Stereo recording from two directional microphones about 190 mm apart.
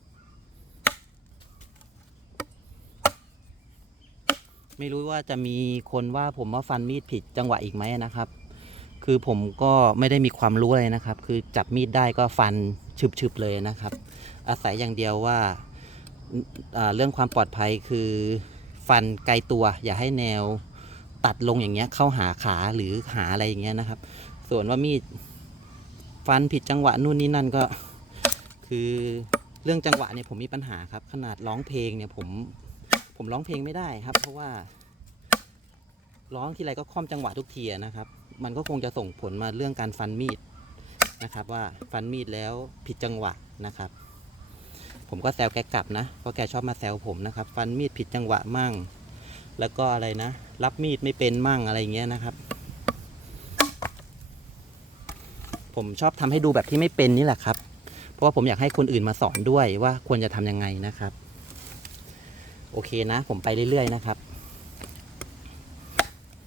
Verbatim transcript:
ไม่รู้ว่าจะมีคนว่าผมว่าฟันมีดผิดจังหวะอีกไหมนะครับคือผมก็ไม่ได้มีความรู้อะไรนะครับคือจับมีดได้ก็ฟันฉึบๆเลยนะครับอาศัยอย่างเดียวว่าเรื่องความปลอดภัยคือฟันไกลตัวอย่าให้แนวตัดลงอย่างเงี้ยเข้าหาขาหรือหาอะไรอย่างเงี้ยนะครับส่วนว่ามีดฟันผิดจังหวะนู่นนี่นั่นก็คือเรื่องจังหวะเนี่ยผมมีปัญหาครับขนาดร้องเพลงเนี่ยผมผมร้องเพลงไม่ได้ครับเพราะว่าร้องทีไรก็ค่อมจังหวะทุกทีนะครับมันก็คงจะส่งผลมาเรื่องการฟันมีดนะครับว่าฟันมีดแล้วผิดจังหวะนะครับผมก็แซวแกกลับนะเพราะแกชอบมาแซวผมนะครับฟันมีดผิดจังหวะมั่งแล้วก็อะไรนะรับมีดไม่เป็นมั่งอะไรเงี้ยนะครับผมชอบทำให้ดูแบบที่ไม่เป็นนี่แหละครับเพราะว่าผมอยากให้คนอื่นมาสอนด้วยว่าควรจะทำยังไงนะครับโอเคนะผมไปเรื่อยๆนะครับ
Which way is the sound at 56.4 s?
10° right (ahead or behind).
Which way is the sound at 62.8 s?
40° right (ahead or behind).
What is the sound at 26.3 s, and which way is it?
Speech, 35° right (ahead or behind).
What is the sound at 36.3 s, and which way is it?
Speech, 35° right (ahead or behind).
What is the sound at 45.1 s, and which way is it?
Speech, 30° right (ahead or behind).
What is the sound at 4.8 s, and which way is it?
A man's voice, 40° right (ahead or behind).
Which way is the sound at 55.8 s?
35° right (ahead or behind).